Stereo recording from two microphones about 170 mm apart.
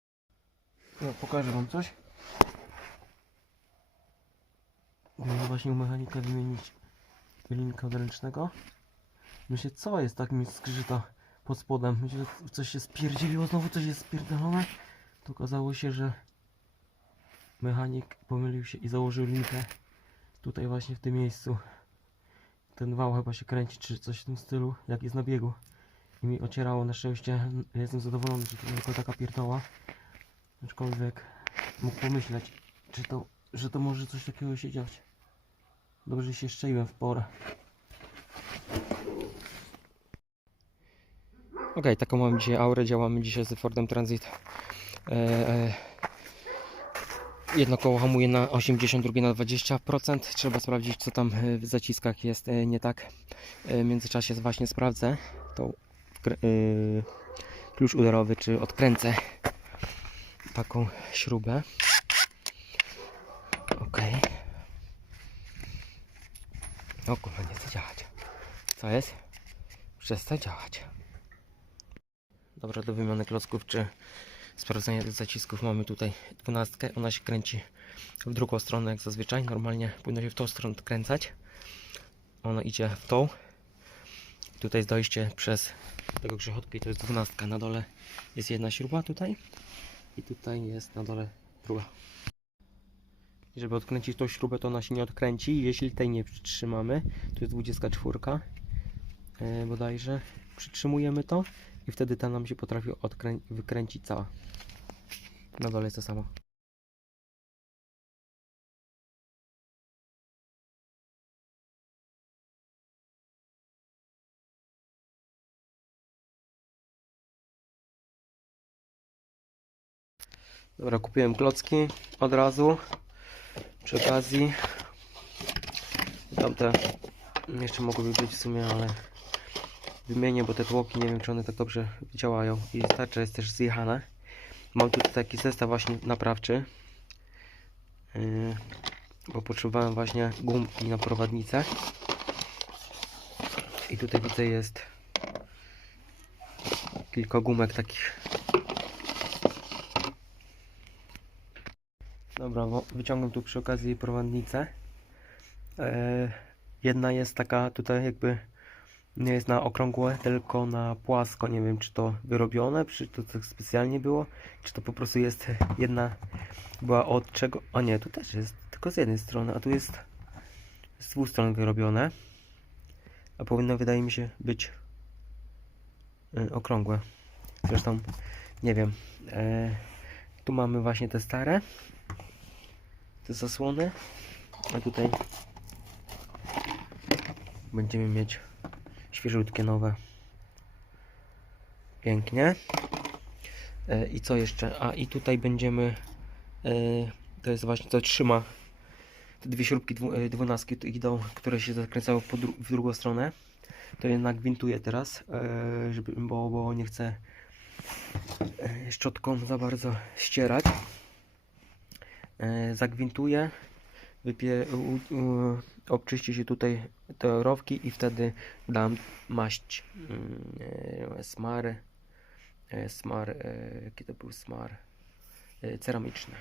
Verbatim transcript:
No, pokażę wam coś. No właśnie u mechanika wymienić linkę od ręcznego. Myślę, co jest, tak mi skrzyta pod spodem. Myślę, że coś się spierdzieliło, znowu coś jest spierdolone. To okazało się, że mechanik pomylił się i założył linkę tutaj właśnie w tym miejscu. Ten wał chyba się kręci, czy coś w tym stylu, jak jest na biegu. I mi ocierało, na szczęście jestem zadowolony, że to tylko taka pierdoła. Aczkolwiek mógł pomyśleć, czy to, że to może coś takiego się dziać. Dobrze, że się szczeliłem w porę. Ok, taką mamy dzisiaj aurę, działamy dzisiaj z Fordem Transit. E, e, jedno koło hamuje na osiemdziesiąt, drugie na dwadzieścia procent. Trzeba sprawdzić, co tam w zaciskach jest e, nie tak. E, w międzyczasie właśnie sprawdzę to e, klucz uderowy, czy odkręcę taką śrubę. Ok. O kurwa, nie chce działać. Co jest? Przestań działać. Dobra, do wymiany klocków czy sprawdzenia tych zacisków mamy tutaj dwunastkę. Ona się kręci w drugą stronę jak zazwyczaj. Normalnie powinno się w tą stronę kręcać. Ona idzie w tą. Tutaj jest dojście przez tego grzechotkę i to jest dwunastka. Na dole jest jedna śruba tutaj i tutaj jest na dole druga. I żeby odkręcić tą śrubę, to ona się nie odkręci. Jeśli tej nie przytrzymamy, to jest dwudziestka czwórka yy, bodajże. Przytrzymujemy to i wtedy ta nam się potrafi wykręcić cała. Na dole jest to samo. Dobra, kupiłem klocki od razu. Przy okazji tamte jeszcze mogłyby być w sumie, ale wymienię, bo te tłoki nie wiem, czy one tak dobrze działają i tarcza jest też zjechana. Mam tutaj taki zestaw właśnie naprawczy, yy, bo potrzebowałem właśnie gumki na prowadnicę i tutaj widzę jest kilka gumek takich. Dobra, bo wyciągam tu przy okazji prowadnicę. Yy, jedna jest taka tutaj jakby nie jest na okrągłe, tylko na płasko. Nie wiem, czy to wyrobione, czy to tak specjalnie było, czy to po prostu jest jedna była od czego. O nie, tu też jest tylko z jednej strony, a tu jest z dwóch stron wyrobione. A powinno, wydaje mi się, być yy, okrągłe. Zresztą nie wiem. Yy, tu mamy właśnie te stare, te zasłony, a tutaj będziemy mieć świeżutkie, nowe. Pięknie. E, I co jeszcze? A i tutaj będziemy e, to jest właśnie, to trzyma te dwie śrubki dwu, dwunastki idą, które się zakręcały po dru w drugą stronę. To jednak gwintuję teraz, e, żeby, bo, bo nie chcę e, szczotką za bardzo ścierać. E, zagwintuję, wypie, u, u, obczyści się tutaj te rowki i wtedy dam maść yy, smar, yy, smar, yy, jaki to był smar, yy, ceramiczny.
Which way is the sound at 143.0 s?
30° left (ahead or behind).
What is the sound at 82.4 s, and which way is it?
Speech, 5° left (ahead or behind).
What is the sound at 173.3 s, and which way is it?
Speech, 15° left (ahead or behind).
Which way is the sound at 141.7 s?
20° left (ahead or behind).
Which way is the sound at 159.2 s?
10° left (ahead or behind).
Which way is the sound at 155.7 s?
10° left (ahead or behind).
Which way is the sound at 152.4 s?
5° left (ahead or behind).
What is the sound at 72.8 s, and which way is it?
Speech, 10° left (ahead or behind).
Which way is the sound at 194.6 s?
5° left (ahead or behind).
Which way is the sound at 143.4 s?
15° left (ahead or behind).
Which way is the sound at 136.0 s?
10° left (ahead or behind).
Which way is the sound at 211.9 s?
10° left (ahead or behind).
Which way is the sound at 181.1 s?
10° left (ahead or behind).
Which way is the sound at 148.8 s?
10° left (ahead or behind).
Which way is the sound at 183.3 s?
Centre (ahead or behind).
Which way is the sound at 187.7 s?
10° left (ahead or behind).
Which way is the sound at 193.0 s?
40° left (ahead or behind).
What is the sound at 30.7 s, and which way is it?
Speech, 10° left (ahead or behind).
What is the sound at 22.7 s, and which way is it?
Speech, 5° left (ahead or behind).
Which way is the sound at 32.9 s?
15° left (ahead or behind).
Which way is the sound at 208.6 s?
15° left (ahead or behind).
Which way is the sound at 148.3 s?
25° left (ahead or behind).